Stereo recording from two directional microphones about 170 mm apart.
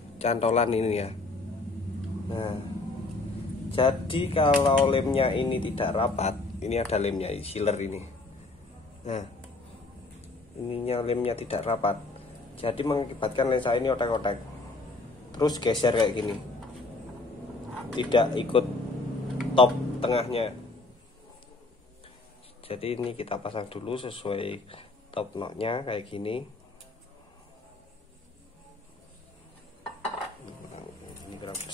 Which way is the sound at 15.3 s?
25° left (ahead or behind).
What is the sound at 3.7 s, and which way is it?
Speech, 30° left (ahead or behind).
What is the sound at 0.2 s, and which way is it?
Speech, 40° left (ahead or behind).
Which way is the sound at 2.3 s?
30° left (ahead or behind).